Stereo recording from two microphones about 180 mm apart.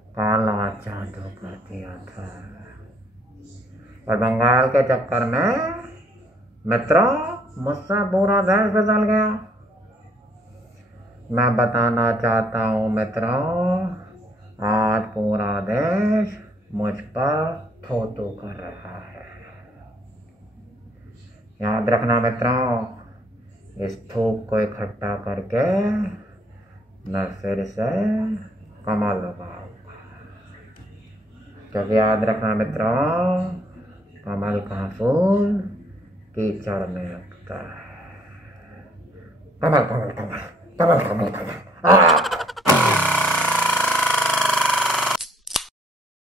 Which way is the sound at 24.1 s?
15° right (ahead or behind).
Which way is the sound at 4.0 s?
15° right (ahead or behind).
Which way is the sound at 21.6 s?
20° right (ahead or behind).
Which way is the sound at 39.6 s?
20° right (ahead or behind).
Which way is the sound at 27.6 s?
20° right (ahead or behind).